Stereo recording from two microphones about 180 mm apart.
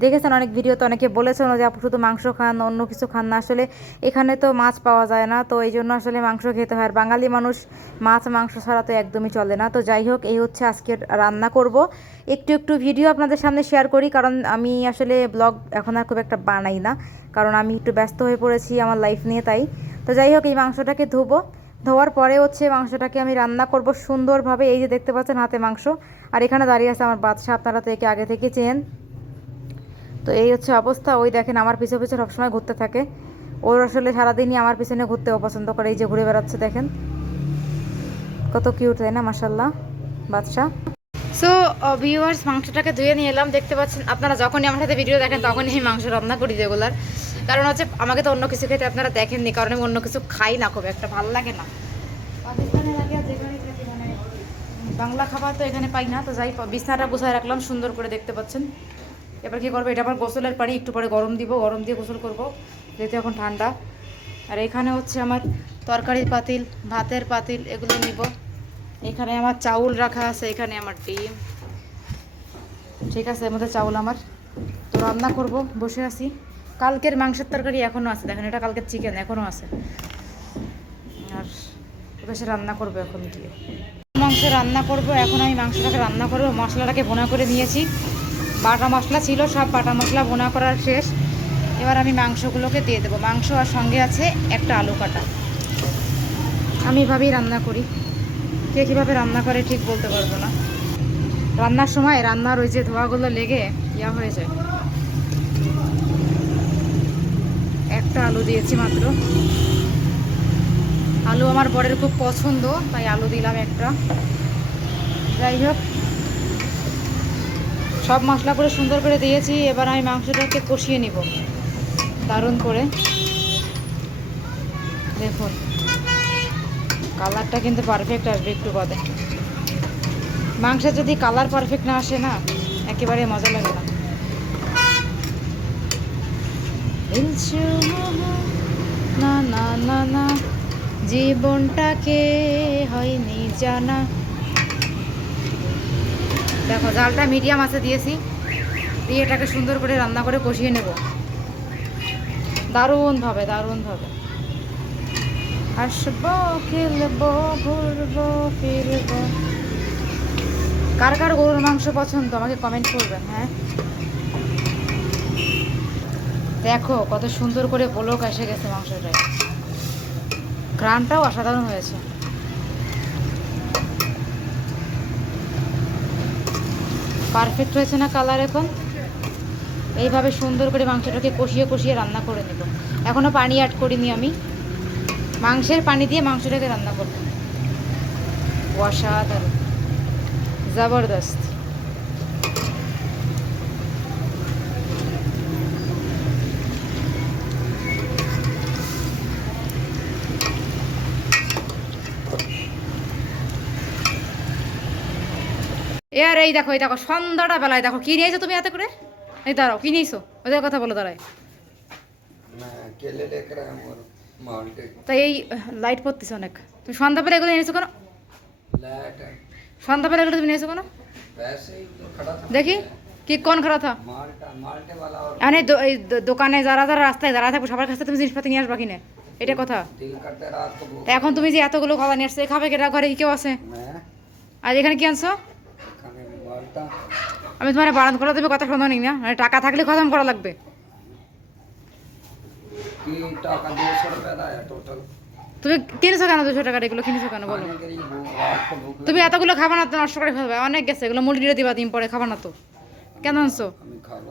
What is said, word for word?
দেখেছেন অনেক ভিডিওতে অনেকে বলেছেন যে আপু শুধু মাংস খান, অন্য কিছু খান না। আসলে এখানে তো মাছ পাওয়া যায় না, তো এই জন্য আসলে মাংস খেতে হয়। আর বাঙালি মানুষ মাছ মাংস ছাড়া তো একদমই চলে না। তো যাই হোক, এই হচ্ছে আজকে রান্না করব। একটু একটু ভিডিও আপনাদের সামনে শেয়ার করি, কারণ আমি আসলে ব্লগ এখন আর খুব একটা বানাই না, কারণ আমি একটু ব্যস্ত হয়ে পড়েছি আমার লাইফ নিয়ে, তাই। তো যাই হোক, এই মাংসটাকে ধুবো, ধোয়ার পরে হচ্ছে মাংসটাকে আমি রান্না করব সুন্দরভাবে। এই যে দেখতে পাচ্ছেন হাতে মাংস, আর এখানে দাঁড়িয়ে আছে আমার বাদশা, আপনারা তো একে আগে থেকে চেনেন। তো এই হচ্ছে অবস্থা। ওই দেখেন আমার পিছু পিছু সবসময় ঘুরতে থাকে, ওর আসলে সারাদিনই আমার পিছনে ঘুরতেও পছন্দ করে। এই যে ঘুরে বেড়াচ্ছে, দেখেন কত কিউট, তাই না? মাশাআল্লাহ বাদশা। সো ভিউয়ার্স, মাংসটাকে ধুয়ে নিয়ে এলাম। দেখতে পাচ্ছেন আপনারা, যখনই আমার সাথে ভিডিও দেখেন তখনই আমি মাংস রান্না করি রেগুলার, কারণ হচ্ছে আমাকে তো অন্য কিছু খেতে আপনারা দেখেননি, কারণ আমি অন্য কিছু খাই না, খুব একটা ভালো লাগে না। পাকিস্তানের আগে যেখানে থাকি মানে বাংলা খাবার তো এখানে পাই না। তো যাই, বিছানাটা গুছায় রাখলাম সুন্দর করে, দেখতে পাচ্ছেন। এবার কী করবো, এটা আবার গোসলের পানি, একটু পরে গরম দিব, গরম দিয়ে গোসল করবো যেহেতু এখন ঠান্ডা। আর এখানে হচ্ছে আমার তরকারির পাতিল, ভাতের পাতিল, এগুলো নিব। এখানে আমার চাউল রাখা আছে, এখানে আমার ডিম, ঠিক আছে, এর মধ্যে চাউল আমার। তো রান্না করব, বসে আছি। কালকের মাংসের তরকারি এখনও আছে, দেখেন এটা কালকের চিকেন এখনও আছে, আর বেশি রান্না করবো এখন গিয়ে মাংস রান্না করব। এখন আমি মাংসটাকে রান্না করবো। মশলাটাকে ভুনা করে নিয়েছি, বাটা মশলা ছিল, সব বাটা মশলা ভুনা করার শেষ। এবার আমি মাংসগুলোকে দিয়ে দেবো, মাংস আর সঙ্গে আছে একটা আলু কাটা। আমি এভাবেই রান্না করি, কে কীভাবে রান্না করে ঠিক বলতে পারবো না। রান্নার সময় রান্নার ওই যে ধোয়াগুলো লেগে ইয়া হয়ে যায়। একটা আলু দিয়েছি মাত্র, আলু আমার বরের খুব পছন্দ, তাই আলু দিলাম একটা। যাই হোক, সব মশলা করে সুন্দর করে দিয়েছি। এবার আমি মাংসটাকে কষিয়ে নিব দারুণ করে। দেখুন কালারটা কিন্তু পারফেক্ট আসবে একটু বাদে। মাংসের যদি কালার পারফেক্ট না আসে না, একেবারে মজা লাগে না। না না না না, জীবনটাকে হয়নি জানা। দেখো জালটা মিডিয়াম আছে দিয়েছি, দিয়ে এটাকে সুন্দর করে রান্না করে কষিয়ে নেব দারুণভাবে দারুণভাবে। আসবো, খেলবো, ঘুরবো, ফিরবো। কার কার গরুর মাংস পছন্দ আমাকে কমেন্ট করবেন। হ্যাঁ, দেখো কত সুন্দর করে বলক এসে গেছে মাংসটায়, ঘ্রাণটাও অসাধারণ হয়েছে। পারফেক্ট হয়েছে না কালার? এখন এইভাবে সুন্দর করে মাংসটাকে কষিয়ে কষিয়ে রান্না করে নেব। এখনও পানি অ্যাড করিনি আমি, মাংসের পানি দিয়ে মাংসটাকে রান্না করব। অসাধারণ, জবরদস্ত। এর এই দেখো, এই দেখো সন্ধ্যাটা বেলায় দেখো কি নিয়েছো তুমি হাতে করে। এই দাঁড়াও, কি নিয়েছো? ওদের কথা বলো, দাঁড়ায়। তাই এই লাইট পড়তেছে অনেক। তুমি সন্ধ্যাবেলা এগুলো নিয়েছো কেন? সন্ধ্যাবেলা এগুলো তুমি নিয়েছো কেন দেখি? কি কোন খারাপ থা? আরে দোকানে যারা যারা রাস্তায় দাঁড়া থাকবো সবার কাছ থেকে তুমি জিনিসপাতি নিয়ে আসবা কিনে, এটা কথা। এখন তুমি যে এতগুলো খাবার নিয়ে আসছো, খাবে কেটা? ঘরে কেউ আছে? আর এখানে কি আনছো? আমি তোমার বারান করা দেবে কথা শোনো নি না, মানে টাকা থাকলে খতম করা লাগবে। তুমি কিনেছো কেন দুশো টাকার? এগুলো কিনেছো কেন বলো? তুমি এতগুলো খাবার না নষ্ট করে ফেলবে, অনেক গেছে এগুলো, মুরগিটা দিবা দিন পরে, খাবার না তো কেন আনছো?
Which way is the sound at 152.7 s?
5° right (ahead or behind).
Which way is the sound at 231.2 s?
5° right (ahead or behind).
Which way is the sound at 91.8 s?
5° left (ahead or behind).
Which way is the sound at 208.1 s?
Centre (ahead or behind).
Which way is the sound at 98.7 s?
15° right (ahead or behind).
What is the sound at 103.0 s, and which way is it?
Speech, centre (ahead or behind).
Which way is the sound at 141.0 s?
Centre (ahead or behind).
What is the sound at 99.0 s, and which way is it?
Speech, centre (ahead or behind).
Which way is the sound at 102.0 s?
20° right (ahead or behind).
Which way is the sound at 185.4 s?
5° right (ahead or behind).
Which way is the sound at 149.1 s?
Centre (ahead or behind).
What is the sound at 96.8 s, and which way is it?
Speech, 20° right (ahead or behind).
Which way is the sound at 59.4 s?
Centre (ahead or behind).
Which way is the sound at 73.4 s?
10° right (ahead or behind).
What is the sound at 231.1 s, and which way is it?
A woman's voice, 5° right (ahead or behind).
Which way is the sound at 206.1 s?
5° right (ahead or behind).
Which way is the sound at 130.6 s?
Centre (ahead or behind).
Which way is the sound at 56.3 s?
15° right (ahead or behind).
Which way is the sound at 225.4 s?
5° right (ahead or behind).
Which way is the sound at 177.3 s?
Centre (ahead or behind).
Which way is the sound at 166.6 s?
Centre (ahead or behind).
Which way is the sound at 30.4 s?
20° right (ahead or behind).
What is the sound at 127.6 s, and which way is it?
Speech, centre (ahead or behind).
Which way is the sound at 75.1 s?
20° right (ahead or behind).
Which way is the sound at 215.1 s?
5° right (ahead or behind).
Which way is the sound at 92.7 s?
Centre (ahead or behind).